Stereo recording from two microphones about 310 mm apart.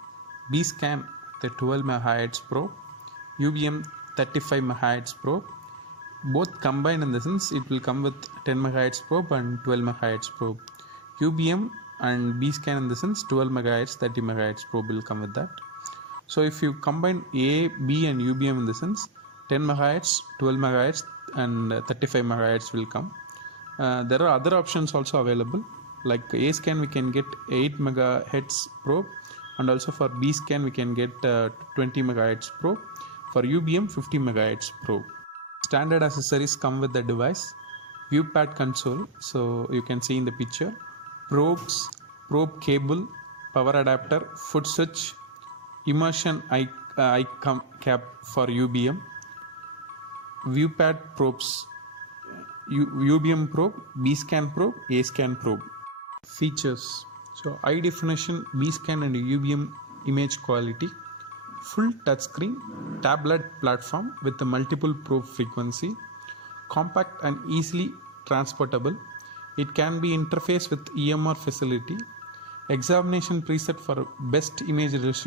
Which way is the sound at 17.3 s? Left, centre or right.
Centre.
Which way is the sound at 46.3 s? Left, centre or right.
Right.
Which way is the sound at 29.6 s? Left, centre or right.
Right.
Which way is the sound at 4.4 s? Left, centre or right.
Right.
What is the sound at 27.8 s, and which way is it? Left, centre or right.
Speech, right.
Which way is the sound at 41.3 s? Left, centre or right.
Right.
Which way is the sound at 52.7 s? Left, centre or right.
Right.